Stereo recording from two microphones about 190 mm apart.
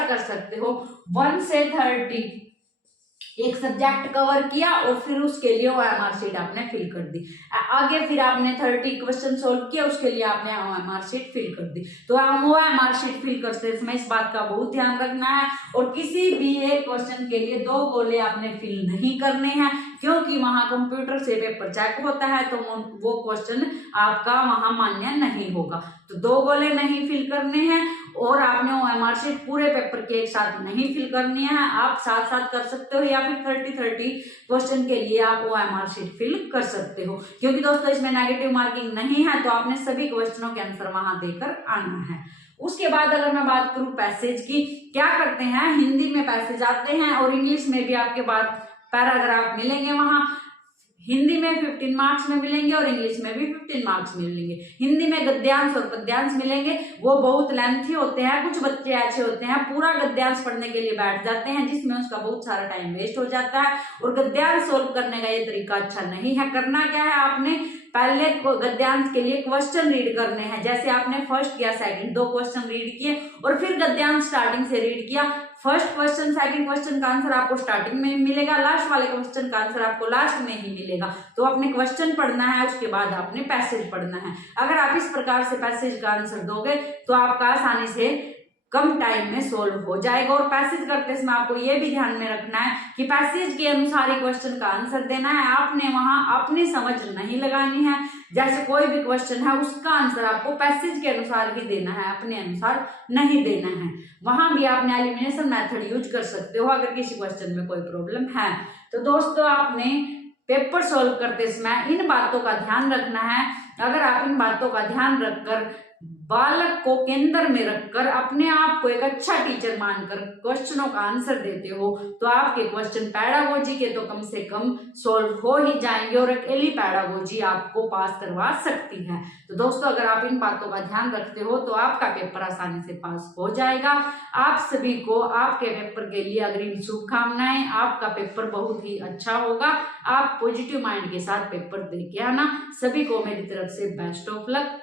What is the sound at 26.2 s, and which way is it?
Speech, 10° right (ahead or behind).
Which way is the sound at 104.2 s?
15° right (ahead or behind).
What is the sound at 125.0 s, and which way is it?
A woman's voice, 10° right (ahead or behind).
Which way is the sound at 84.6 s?
15° right (ahead or behind).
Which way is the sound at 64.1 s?
10° right (ahead or behind).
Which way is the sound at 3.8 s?
10° right (ahead or behind).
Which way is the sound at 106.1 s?
15° right (ahead or behind).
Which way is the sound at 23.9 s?
15° right (ahead or behind).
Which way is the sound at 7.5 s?
15° right (ahead or behind).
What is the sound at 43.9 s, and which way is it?
A woman's voice, 15° right (ahead or behind).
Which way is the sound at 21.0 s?
20° right (ahead or behind).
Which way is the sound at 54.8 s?
10° right (ahead or behind).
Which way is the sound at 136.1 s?
10° right (ahead or behind).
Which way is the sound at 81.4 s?
15° right (ahead or behind).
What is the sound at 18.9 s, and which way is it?
A woman's voice, 15° right (ahead or behind).